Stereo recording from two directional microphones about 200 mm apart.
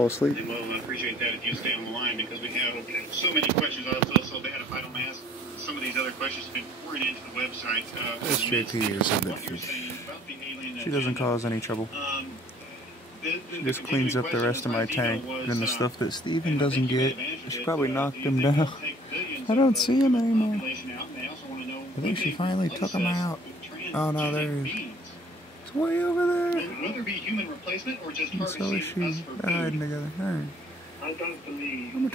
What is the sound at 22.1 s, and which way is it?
Speech, 25° left (ahead or behind).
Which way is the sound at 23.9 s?
10° left (ahead or behind).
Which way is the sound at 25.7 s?
10° left (ahead or behind).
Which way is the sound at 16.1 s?
20° left (ahead or behind).